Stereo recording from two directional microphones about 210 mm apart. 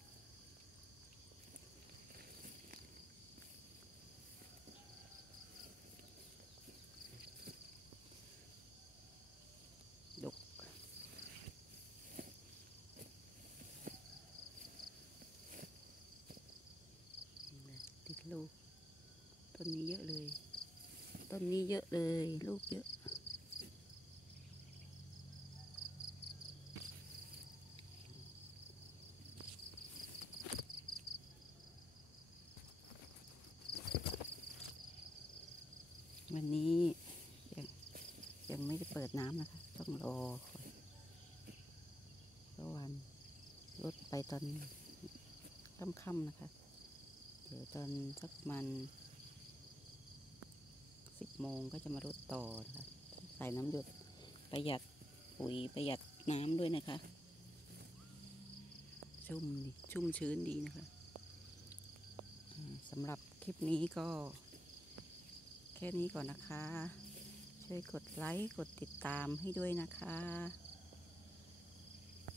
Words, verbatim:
Đục.ติดลูกต้นนี้เยอะเลยต้นนี้เยอะเลยลูกเยอะวันนี้ยังยังไม่ได้เปิดน้ำนะคะต้องรอเพราะวันรถไปตอนค่ำๆนะคะเดี๋ยวตอนสักประมาณสิบโมงก็จะมารดต่อนะคะใส่น้ำหยดประหยัดปุ๋ยประหยัดน้ำด้วยนะคะชุ่มชุ่มชื้นดีนะคะสำหรับคลิปนี้ก็แค่นี้ก่อนนะคะช่วยกดไลค์กดติดตามให้ด้วยนะคะ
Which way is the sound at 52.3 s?
10° right (ahead or behind).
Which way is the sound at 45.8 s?
10° left (ahead or behind).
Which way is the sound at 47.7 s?
15° left (ahead or behind).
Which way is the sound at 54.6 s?
25° left (ahead or behind).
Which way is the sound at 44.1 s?
15° left (ahead or behind).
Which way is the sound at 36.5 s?
Centre (ahead or behind).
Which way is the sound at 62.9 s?
10° left (ahead or behind).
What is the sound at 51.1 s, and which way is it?
Cricket, 5° left (ahead or behind).